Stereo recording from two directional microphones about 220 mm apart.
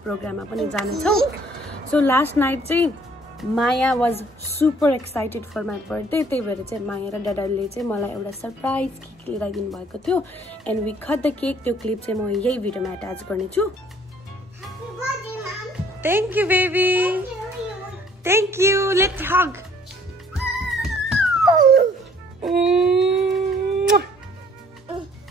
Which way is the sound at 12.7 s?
5° left (ahead or behind).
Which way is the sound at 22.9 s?
50° right (ahead or behind).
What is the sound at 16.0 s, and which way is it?
Speech, 10° right (ahead or behind).